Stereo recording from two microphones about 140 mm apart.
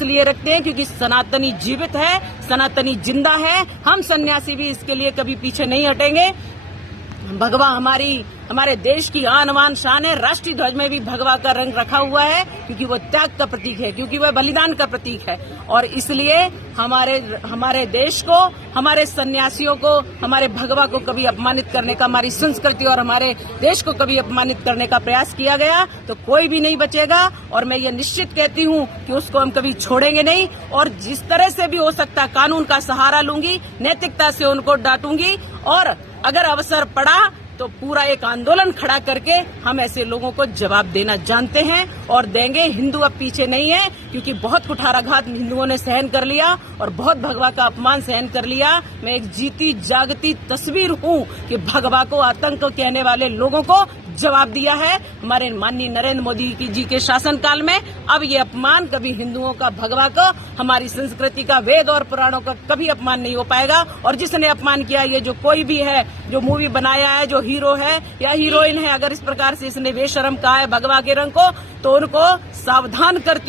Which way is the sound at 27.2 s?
20° right (ahead or behind).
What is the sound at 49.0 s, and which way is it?
Speech, 60° right (ahead or behind).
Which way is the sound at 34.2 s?
15° right (ahead or behind).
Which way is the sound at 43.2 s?
60° right (ahead or behind).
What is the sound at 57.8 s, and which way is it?
Speech, 10° right (ahead or behind).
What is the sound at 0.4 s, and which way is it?
A woman's voice, 65° right (ahead or behind).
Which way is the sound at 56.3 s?
60° right (ahead or behind).